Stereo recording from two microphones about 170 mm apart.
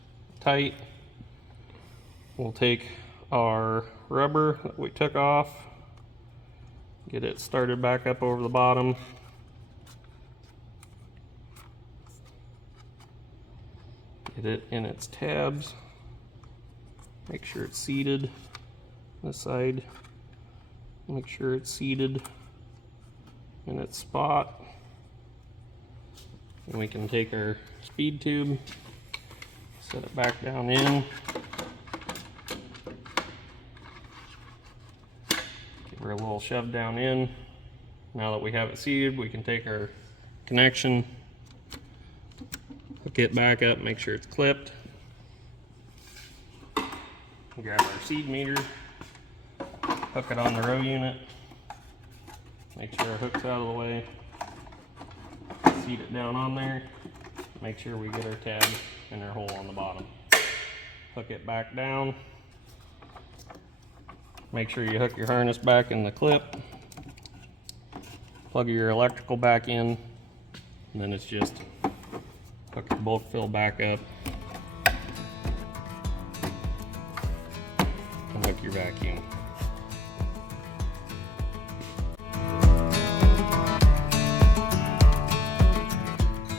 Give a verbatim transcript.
tight. We'll take our rubber that we took off, get it started back up over the bottom. Get it in its tabs. Make sure it's seated. This side, make sure it's seated in its spot. And we can take our speed tube, set it back down in. Give her a little shove down in. Now that we have it seated, we can take our connection, hook it back up, make sure it's clipped. Grab our seed meter, hook it on the row unit, make sure our hook's out of the way, seat it down on there, make sure we get our tab in our hole on the bottom. Hook it back down, make sure you hook your harness back in the clip, plug your electrical back in, and then it's just hook your bulk fill back up, and hook your vacuum.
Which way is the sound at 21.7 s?
20° right (ahead or behind).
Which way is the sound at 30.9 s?
10° left (ahead or behind).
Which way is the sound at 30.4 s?
15° right (ahead or behind).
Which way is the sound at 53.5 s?
20° right (ahead or behind).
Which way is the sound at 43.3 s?
55° right (ahead or behind).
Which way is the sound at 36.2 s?
25° right (ahead or behind).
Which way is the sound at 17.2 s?
15° right (ahead or behind).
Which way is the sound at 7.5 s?
15° right (ahead or behind).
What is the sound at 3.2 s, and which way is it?
Speech, 20° right (ahead or behind).